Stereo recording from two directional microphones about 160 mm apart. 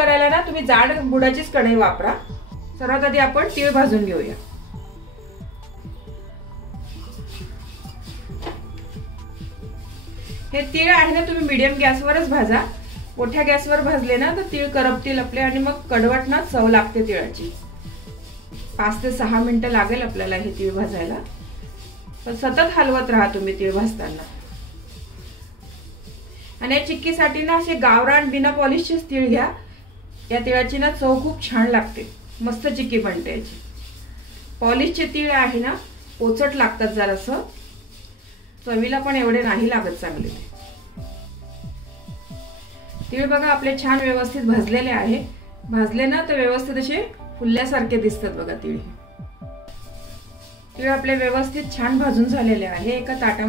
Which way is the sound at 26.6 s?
70° right (ahead or behind).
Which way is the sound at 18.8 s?
75° right (ahead or behind).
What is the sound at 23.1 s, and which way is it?
Speech, 90° right.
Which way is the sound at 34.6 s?
75° right (ahead or behind).